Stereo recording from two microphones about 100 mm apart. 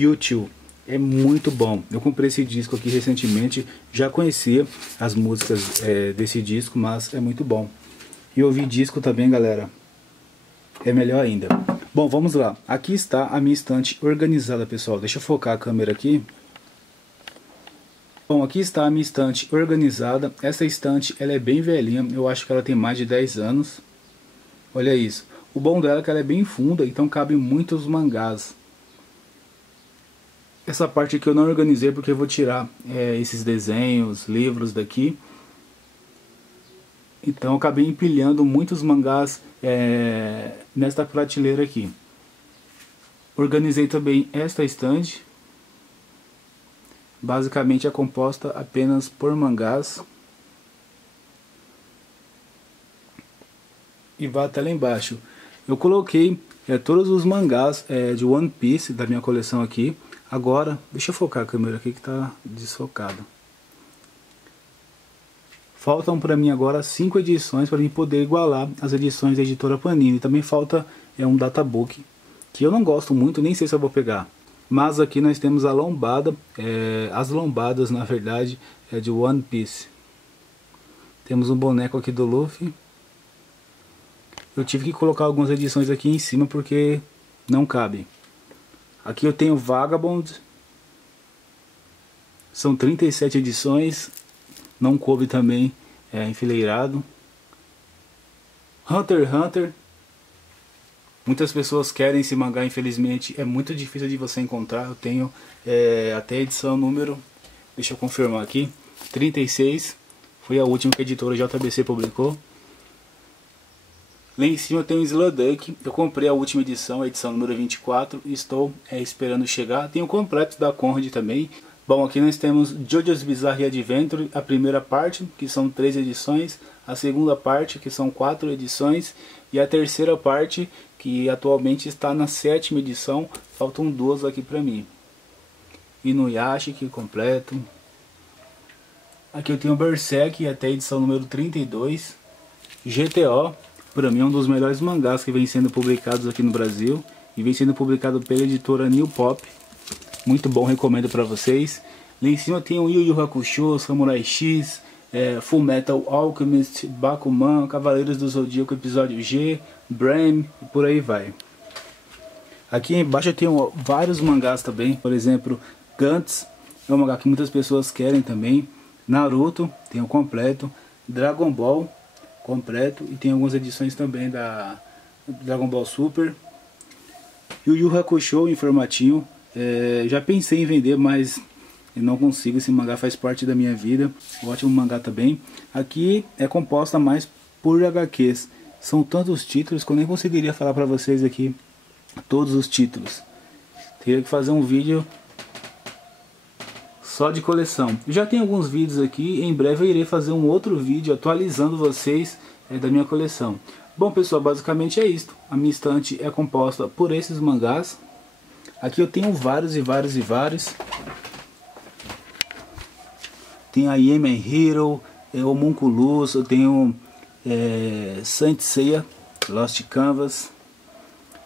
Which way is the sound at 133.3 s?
15° left (ahead or behind).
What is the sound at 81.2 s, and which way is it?
Speech, centre (ahead or behind).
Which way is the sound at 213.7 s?
5° left (ahead or behind).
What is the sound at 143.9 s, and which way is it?
Speech, 20° left (ahead or behind).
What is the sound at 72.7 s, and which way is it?
Speech, 15° left (ahead or behind).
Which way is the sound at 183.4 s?
35° left (ahead or behind).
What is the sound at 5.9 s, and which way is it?
Speech, 25° left (ahead or behind).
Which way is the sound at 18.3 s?
5° left (ahead or behind).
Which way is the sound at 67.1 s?
15° left (ahead or behind).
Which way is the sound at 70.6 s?
35° left (ahead or behind).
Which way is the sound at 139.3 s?
10° left (ahead or behind).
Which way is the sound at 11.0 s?
25° left (ahead or behind).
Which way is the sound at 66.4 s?
25° left (ahead or behind).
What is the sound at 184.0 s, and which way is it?
Speech, 10° left (ahead or behind).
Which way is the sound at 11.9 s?
40° left (ahead or behind).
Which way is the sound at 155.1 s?
15° left (ahead or behind).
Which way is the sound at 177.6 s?
10° left (ahead or behind).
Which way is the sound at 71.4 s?
45° left (ahead or behind).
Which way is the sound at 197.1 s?
15° left (ahead or behind).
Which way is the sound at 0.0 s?
15° left (ahead or behind).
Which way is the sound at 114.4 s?
5° left (ahead or behind).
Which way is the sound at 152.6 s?
20° left (ahead or behind).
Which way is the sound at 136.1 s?
10° right (ahead or behind).